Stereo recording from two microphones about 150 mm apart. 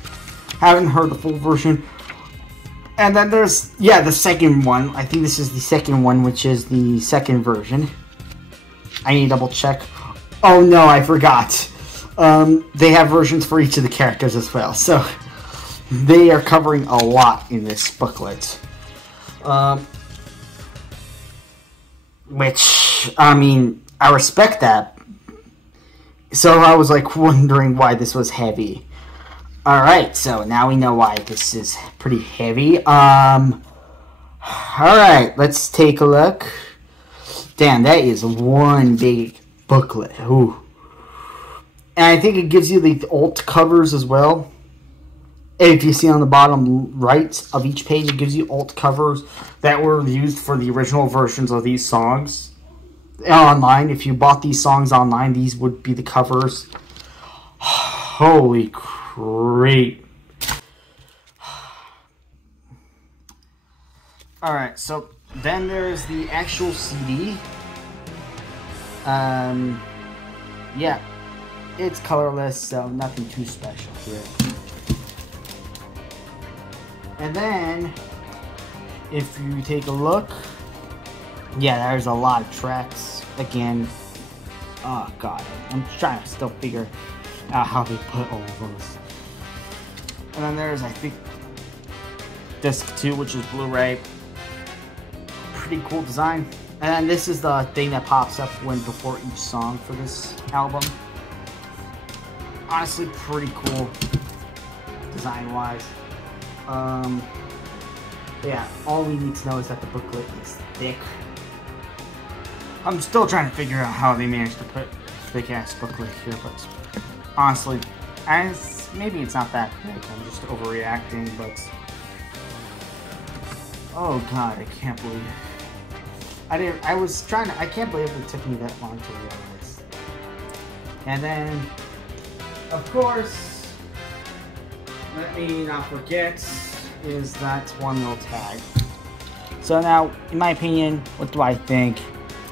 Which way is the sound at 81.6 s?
Centre (ahead or behind).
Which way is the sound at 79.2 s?
Centre (ahead or behind).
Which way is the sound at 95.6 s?
Centre (ahead or behind).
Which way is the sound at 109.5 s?
Centre (ahead or behind).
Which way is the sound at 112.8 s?
Centre (ahead or behind).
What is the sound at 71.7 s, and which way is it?
Speech, centre (ahead or behind).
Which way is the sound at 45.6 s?
Centre (ahead or behind).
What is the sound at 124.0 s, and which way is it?
Speech, 20° right (ahead or behind).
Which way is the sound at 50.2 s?
20° left (ahead or behind).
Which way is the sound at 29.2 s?
Centre (ahead or behind).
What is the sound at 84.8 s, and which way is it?
Speech, 10° right (ahead or behind).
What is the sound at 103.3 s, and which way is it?
Speech, centre (ahead or behind).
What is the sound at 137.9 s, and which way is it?
Speech, centre (ahead or behind).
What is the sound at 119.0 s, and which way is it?
Speech, 5° right (ahead or behind).